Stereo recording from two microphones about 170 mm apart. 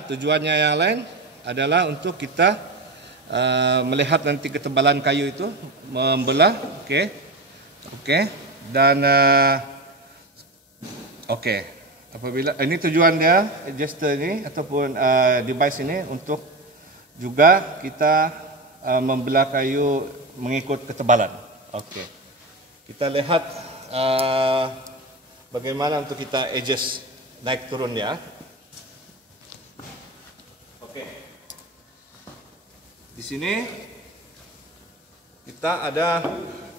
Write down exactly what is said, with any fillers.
Tujuannya yang lain adalah untuk kita uh, melihat nanti ketebalan kayu itu, membelah, oke, okay. oke, okay. dan uh, oke. Okay. Apabila ini tujuan dia, adjuster ini ataupun uh, device ini untuk juga kita uh, membelah kayu mengikut ketebalan. Oke. Okay. Kita lihat uh, bagaimana untuk kita adjust naik turun dia. Oke. Okay. Di sini kita ada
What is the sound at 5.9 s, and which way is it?
A man's voice, 75° right (ahead or behind).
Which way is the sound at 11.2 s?
70° right (ahead or behind).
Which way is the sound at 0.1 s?
90° right.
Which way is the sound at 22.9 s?
35° right (ahead or behind).